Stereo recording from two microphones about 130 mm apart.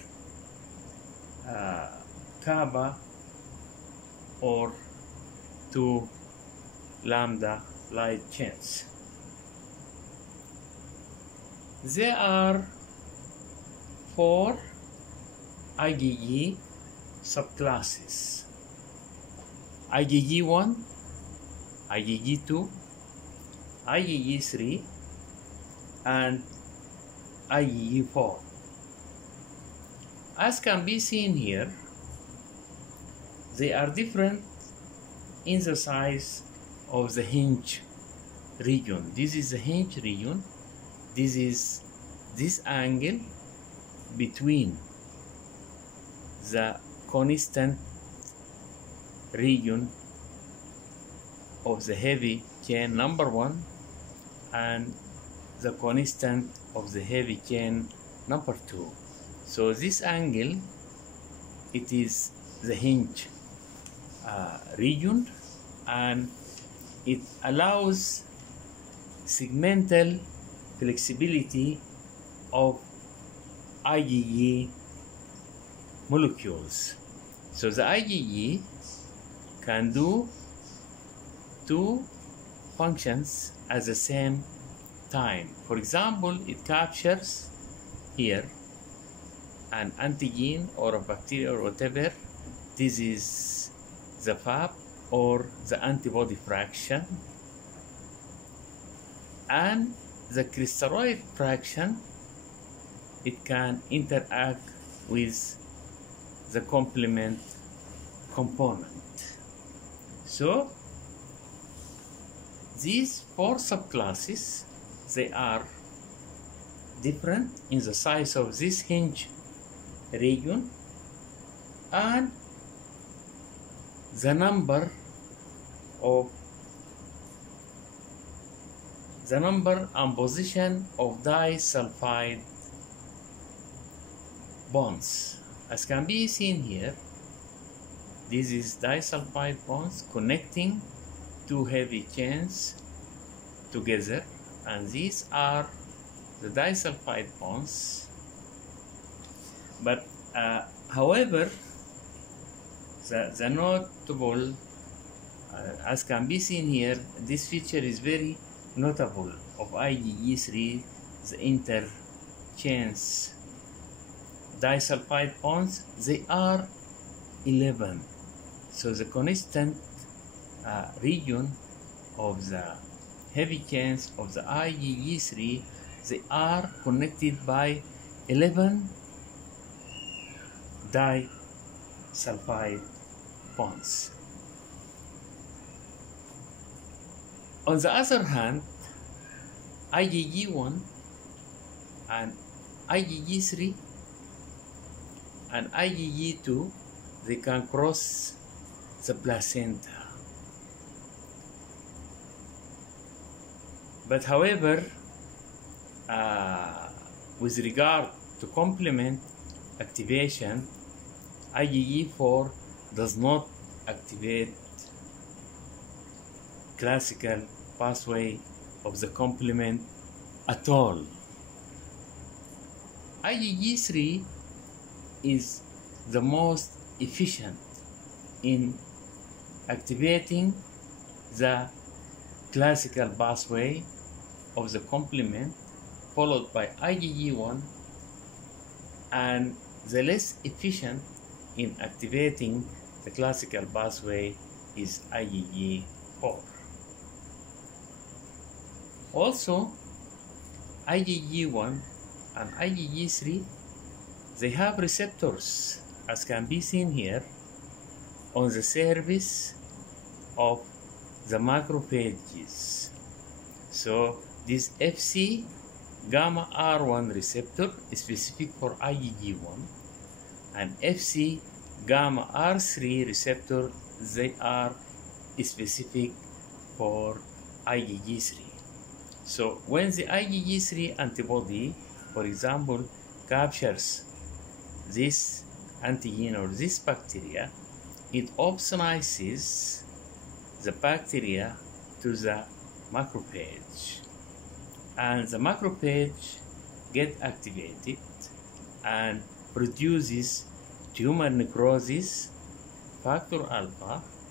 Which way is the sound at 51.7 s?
90° left.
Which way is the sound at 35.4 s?
90° left.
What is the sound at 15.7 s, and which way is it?
Speech, 90° left.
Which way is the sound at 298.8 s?
80° left.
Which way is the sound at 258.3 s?
90° left.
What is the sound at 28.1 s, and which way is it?
Speech, 90° left.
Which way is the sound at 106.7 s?
90° left.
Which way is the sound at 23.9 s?
90° left.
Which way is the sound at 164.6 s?
90° left.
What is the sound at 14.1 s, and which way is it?
Speech, 80° left.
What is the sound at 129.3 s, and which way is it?
Speech, 90° left.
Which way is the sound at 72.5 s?
90° left.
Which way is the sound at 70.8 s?
90° left.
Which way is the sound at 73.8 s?
65° left (ahead or behind).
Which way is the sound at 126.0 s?
65° left (ahead or behind).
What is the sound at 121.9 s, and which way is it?
Speech, 75° left (ahead or behind).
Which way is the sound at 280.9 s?
90° left.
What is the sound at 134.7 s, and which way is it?
Speech, 90° left.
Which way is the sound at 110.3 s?
80° left.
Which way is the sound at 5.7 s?
90° left.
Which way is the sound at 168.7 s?
90° left.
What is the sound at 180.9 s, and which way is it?
Speech, 90° left.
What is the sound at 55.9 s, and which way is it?
Speech, 90° left.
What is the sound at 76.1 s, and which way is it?
Speech, 90° left.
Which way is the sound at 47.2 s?
90° left.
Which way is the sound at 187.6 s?
80° left.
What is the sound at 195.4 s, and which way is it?
A man's voice, 90° left.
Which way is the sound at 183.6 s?
90° left.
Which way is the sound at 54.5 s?
90° left.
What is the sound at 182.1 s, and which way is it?
Speech, 70° left (ahead or behind).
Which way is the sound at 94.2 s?
90° left.